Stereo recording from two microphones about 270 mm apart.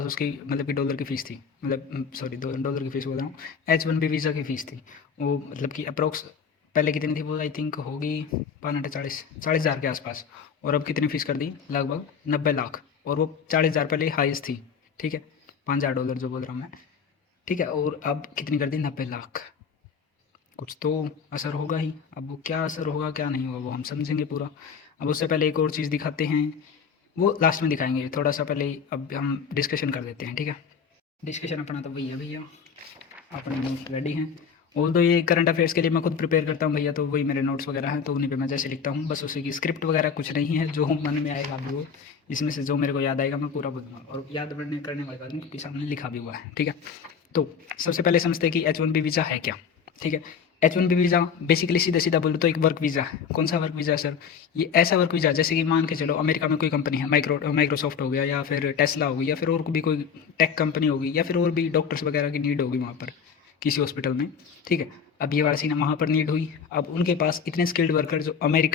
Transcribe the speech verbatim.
उसकी मतलब कि डॉलर की फ़ीस थी, मतलब सॉरी दो डॉलर की फ़ीस बोल रहा हूँ, एच वन बी वीज़ा की फ़ीस थी वो, मतलब कि अप्रोक्स पहले कितनी थी वो, आई थिंक होगी पाँच चालीस चालीस हज़ार के आसपास, और अब कितनी फ़ीस कर दी, लगभग नब्बे लाख, और वो चालीस हज़ार पहले हाईएस्ट थी, ठीक है, पाँच हज़ार डॉलर जो बोल रहा हूँ मैं, ठीक है, और अब कितनी कर दी, नब्बे लाख। कुछ तो असर होगा ही, अब वो क्या असर होगा क्या नहीं होगा वो हम समझेंगे पूरा। अब उससे पहले एक और चीज़ दिखाते हैं, वो लास्ट में दिखाएंगे, थोड़ा सा पहले अब हम डिस्कशन कर देते हैं, ठीक है। डिस्कशन अपना तो वही है भैया, अपने नोट्स रेडी हैं, और तो ये करंट अफेयर्स के लिए मैं खुद प्रिपेयर करता हूँ भैया, तो वही मेरे नोट्स वगैरह हैं, तो उन्हीं पे मैं जैसे लिखता हूँ, बस उसी की स्क्रिप्ट वगैरह कुछ नहीं है, जो मन में आएगा अभी वो इसमें से जो मेरे को याद आएगा मैं पूरा बोलूँगा, और याद करने करने वाली बात नहीं क्योंकि सामने लिखा भी हुआ है, ठीक है। तो सबसे पहले समझते हैं कि एच वन बी वीज़ा है क्या, ठीक है। H one B visa basically सीधा सीधा बोलो तो एक वर्क वीज़ा है। कौन सा वर्क वीज़ा सर? ये ऐसा वर्क वीज़ा जैसे कि मान के चलो अमेरिका में कोई कंपनी है, माइक्रो माइक्रोसॉफ्ट हो गया, या फिर टेस्ला होगी, या फिर और भी कोई टेक कंपनी होगी, या फिर और भी डॉक्टर्स वगैरह की नीड होगी वहाँ पर किसी हॉस्पिटल में, ठीक है। अब ये वाला सीन वहाँ पर नीड हुई, अब उनके पास इतने स्किल्ड वर्कर जो अमेरिका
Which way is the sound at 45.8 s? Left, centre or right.
Left.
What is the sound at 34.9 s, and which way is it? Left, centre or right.
Speech, left.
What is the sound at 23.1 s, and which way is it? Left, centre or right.
Speech, left.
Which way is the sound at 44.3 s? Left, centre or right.
Centre.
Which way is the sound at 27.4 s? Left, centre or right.
Left.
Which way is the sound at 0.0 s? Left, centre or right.
Left.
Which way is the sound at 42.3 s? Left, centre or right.
Left.